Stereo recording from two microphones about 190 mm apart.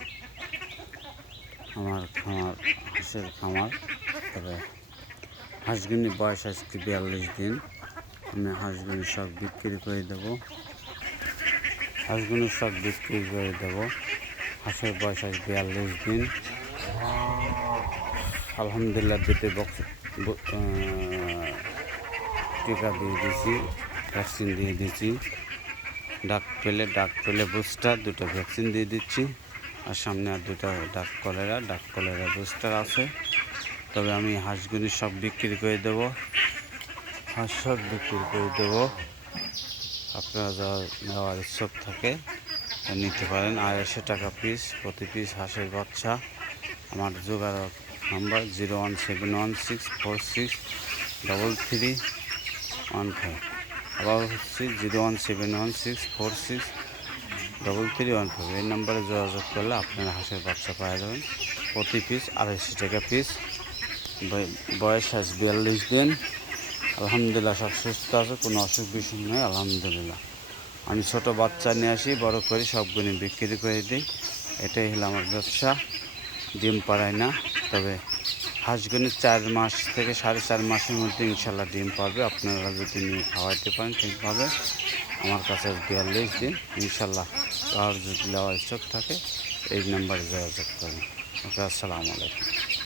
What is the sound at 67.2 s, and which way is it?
Speech, 20° left (ahead or behind).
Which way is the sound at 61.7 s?
15° left (ahead or behind).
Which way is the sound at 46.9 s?
15° left (ahead or behind).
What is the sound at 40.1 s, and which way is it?
Speech, 15° left (ahead or behind).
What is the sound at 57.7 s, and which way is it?
Speech, 15° left (ahead or behind).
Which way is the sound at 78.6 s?
15° left (ahead or behind).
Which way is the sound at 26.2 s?
15° left (ahead or behind).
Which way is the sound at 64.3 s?
25° left (ahead or behind).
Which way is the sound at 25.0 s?
15° left (ahead or behind).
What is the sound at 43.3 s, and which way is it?
Speech, 15° left (ahead or behind).